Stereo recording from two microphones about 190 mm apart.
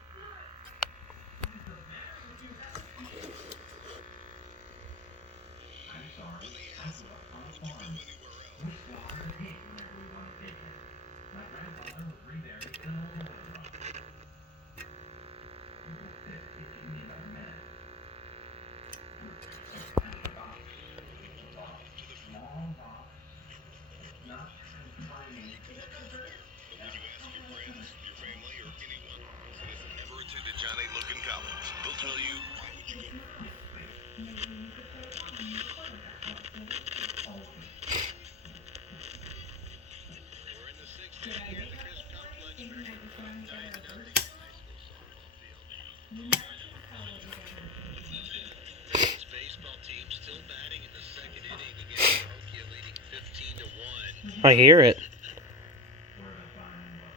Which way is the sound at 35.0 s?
35° right (ahead or behind).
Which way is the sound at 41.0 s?
35° right (ahead or behind).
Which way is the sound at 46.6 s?
25° right (ahead or behind).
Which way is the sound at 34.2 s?
35° right (ahead or behind).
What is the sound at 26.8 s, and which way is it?
Music, 45° right (ahead or behind).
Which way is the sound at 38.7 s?
35° right (ahead or behind).